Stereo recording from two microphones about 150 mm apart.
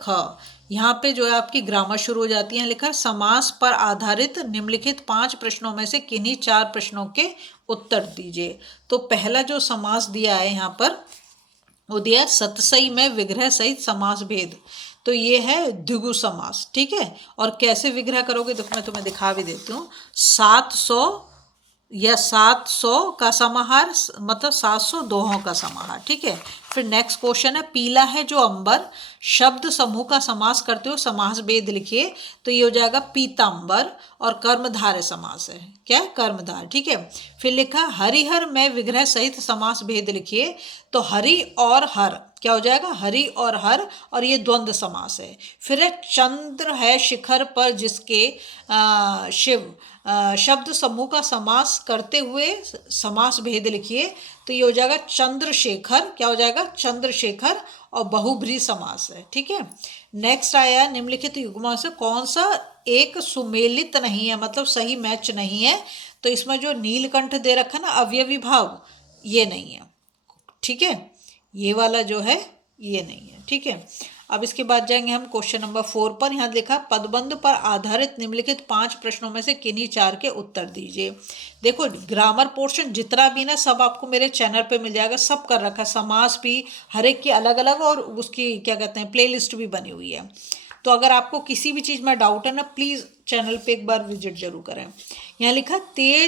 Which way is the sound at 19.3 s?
25° right (ahead or behind).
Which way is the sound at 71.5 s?
50° right (ahead or behind).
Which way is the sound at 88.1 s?
55° right (ahead or behind).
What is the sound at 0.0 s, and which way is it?
Speech, 40° right (ahead or behind).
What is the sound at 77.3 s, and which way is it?
A woman's voice, 55° right (ahead or behind).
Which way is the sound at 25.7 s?
25° right (ahead or behind).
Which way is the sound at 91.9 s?
60° right (ahead or behind).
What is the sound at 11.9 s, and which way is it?
A woman's voice, 40° right (ahead or behind).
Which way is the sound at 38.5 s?
40° right (ahead or behind).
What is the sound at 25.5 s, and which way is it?
Speech, centre (ahead or behind).